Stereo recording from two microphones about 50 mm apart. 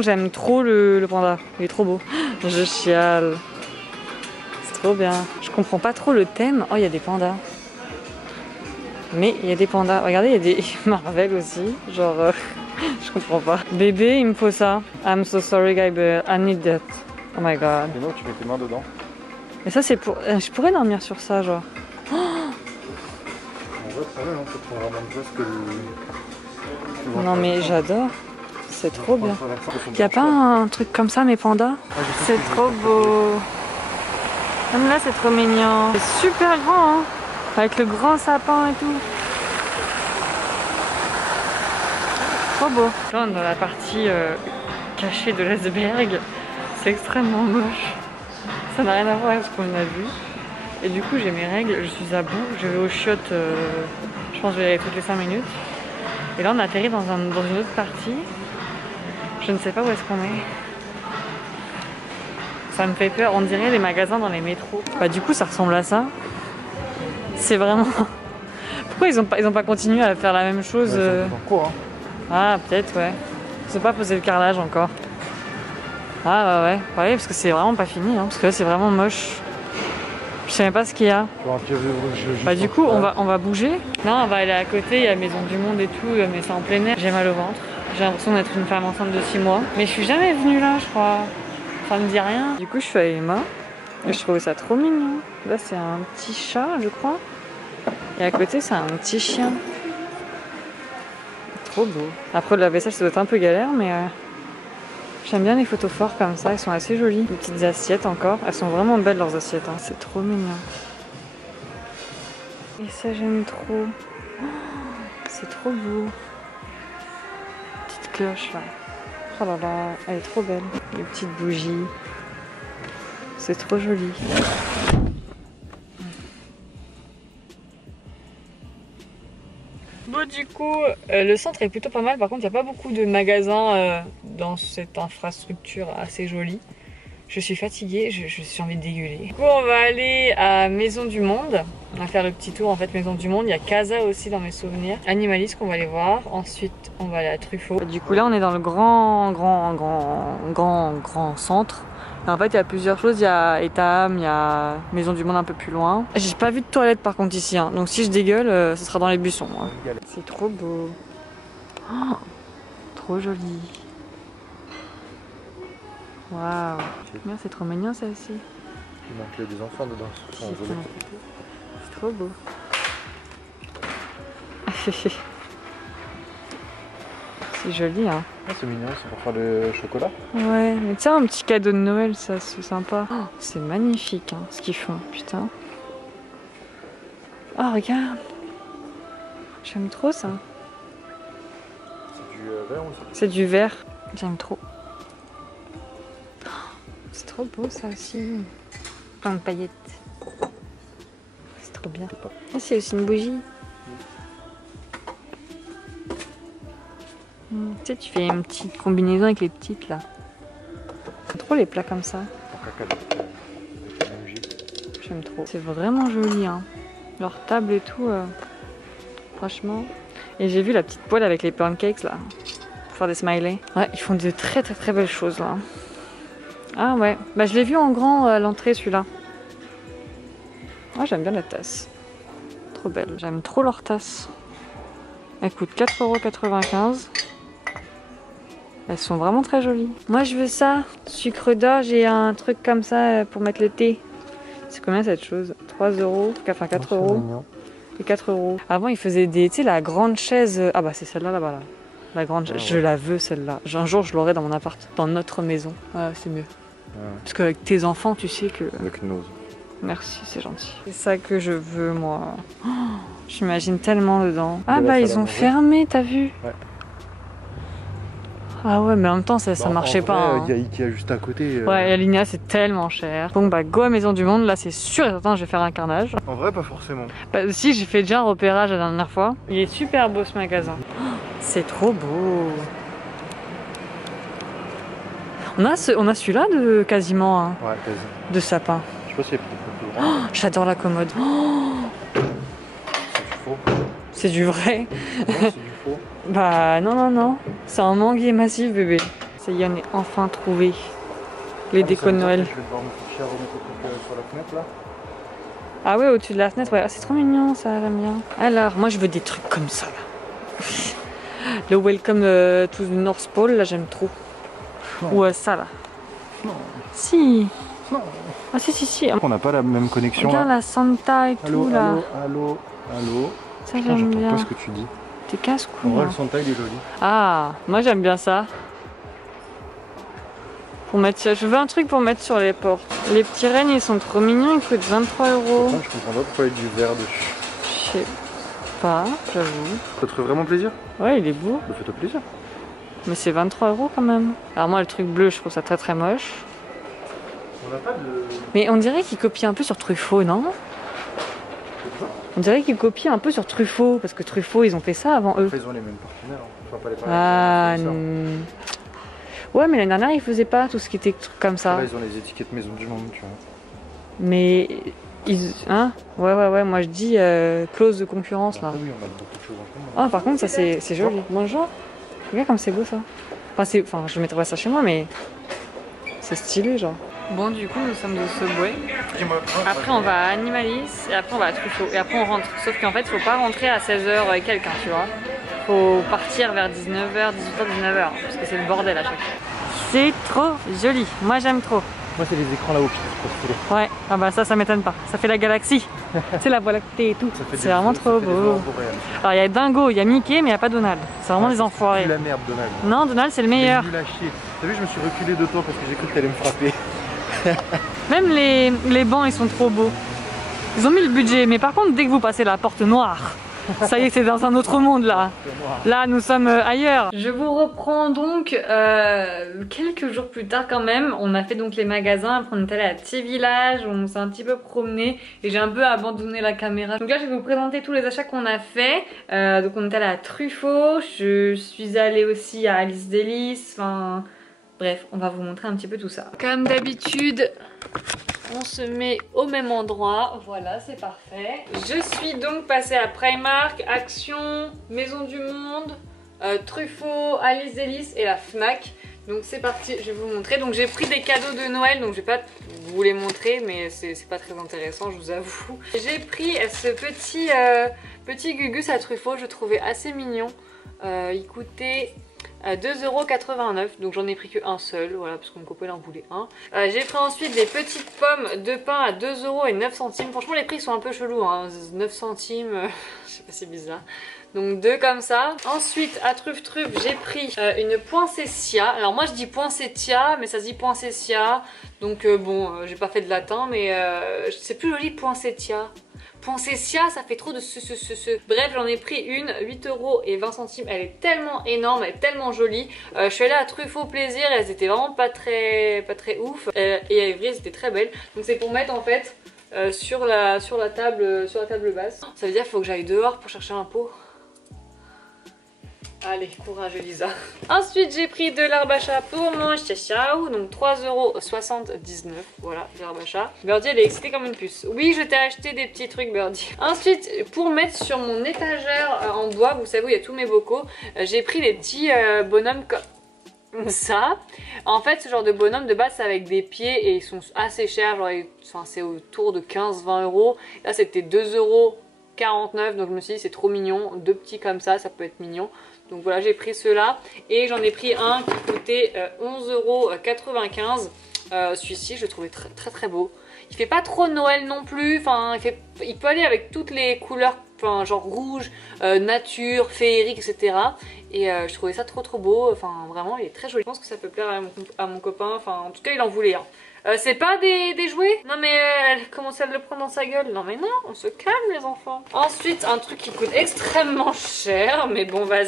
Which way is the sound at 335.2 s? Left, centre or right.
Centre.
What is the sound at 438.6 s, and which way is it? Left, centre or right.
Speech, centre.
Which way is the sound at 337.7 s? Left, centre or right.
Right.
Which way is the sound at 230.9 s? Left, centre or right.
Centre.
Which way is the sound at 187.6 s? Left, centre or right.
Centre.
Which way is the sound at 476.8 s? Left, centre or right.
Centre.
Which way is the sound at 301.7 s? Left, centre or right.
Centre.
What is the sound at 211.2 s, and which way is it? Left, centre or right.
Speech, centre.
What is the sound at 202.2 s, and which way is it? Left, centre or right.
Speech, centre.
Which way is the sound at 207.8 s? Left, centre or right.
Centre.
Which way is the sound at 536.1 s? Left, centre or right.
Centre.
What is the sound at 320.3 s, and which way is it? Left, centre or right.
Speech, centre.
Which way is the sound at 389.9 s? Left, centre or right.
Right.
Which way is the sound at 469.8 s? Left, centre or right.
Centre.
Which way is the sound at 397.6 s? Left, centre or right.
Centre.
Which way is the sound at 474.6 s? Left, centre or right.
Centre.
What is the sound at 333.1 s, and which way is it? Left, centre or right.
Speech, centre.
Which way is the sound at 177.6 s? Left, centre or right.
Centre.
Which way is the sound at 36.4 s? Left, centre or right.
Centre.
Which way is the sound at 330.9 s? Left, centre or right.
Centre.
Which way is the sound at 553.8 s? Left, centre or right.
Centre.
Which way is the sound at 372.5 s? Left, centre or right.
Centre.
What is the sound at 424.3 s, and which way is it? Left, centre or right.
A woman's voice, centre.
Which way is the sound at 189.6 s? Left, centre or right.
Centre.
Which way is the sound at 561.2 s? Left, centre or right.
Centre.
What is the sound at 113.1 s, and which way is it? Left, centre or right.
Speech, centre.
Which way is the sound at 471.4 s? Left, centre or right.
Centre.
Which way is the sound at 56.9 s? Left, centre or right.
Centre.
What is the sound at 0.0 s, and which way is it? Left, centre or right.
Speech, centre.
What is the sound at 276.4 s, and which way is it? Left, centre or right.
Speech, right.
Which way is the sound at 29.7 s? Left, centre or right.
Centre.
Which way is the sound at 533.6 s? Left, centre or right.
Centre.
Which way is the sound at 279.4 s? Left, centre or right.
Centre.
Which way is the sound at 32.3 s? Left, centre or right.
Centre.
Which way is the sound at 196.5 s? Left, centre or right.
Centre.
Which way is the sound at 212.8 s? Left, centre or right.
Centre.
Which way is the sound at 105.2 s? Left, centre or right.
Centre.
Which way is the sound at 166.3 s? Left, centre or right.
Centre.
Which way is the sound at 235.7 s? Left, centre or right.
Centre.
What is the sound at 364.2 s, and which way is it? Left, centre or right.
Speech, left.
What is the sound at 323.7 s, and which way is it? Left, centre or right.
Speech, centre.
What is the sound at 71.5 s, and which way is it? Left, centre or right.
Speech, right.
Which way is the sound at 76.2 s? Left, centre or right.
Centre.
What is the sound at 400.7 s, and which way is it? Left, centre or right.
Speech, centre.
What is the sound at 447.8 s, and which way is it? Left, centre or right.
A woman's voice, centre.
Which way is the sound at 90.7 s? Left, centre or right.
Centre.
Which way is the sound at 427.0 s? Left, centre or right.
Centre.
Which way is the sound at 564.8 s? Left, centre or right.
Centre.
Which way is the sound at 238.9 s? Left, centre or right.
Centre.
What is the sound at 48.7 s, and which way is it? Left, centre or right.
Speech, centre.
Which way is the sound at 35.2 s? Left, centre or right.
Right.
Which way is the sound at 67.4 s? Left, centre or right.
Centre.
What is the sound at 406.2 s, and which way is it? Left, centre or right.
Speech, centre.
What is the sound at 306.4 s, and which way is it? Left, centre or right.
Speech, centre.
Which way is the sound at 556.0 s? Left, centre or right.
Centre.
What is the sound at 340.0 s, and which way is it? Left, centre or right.
Speech, left.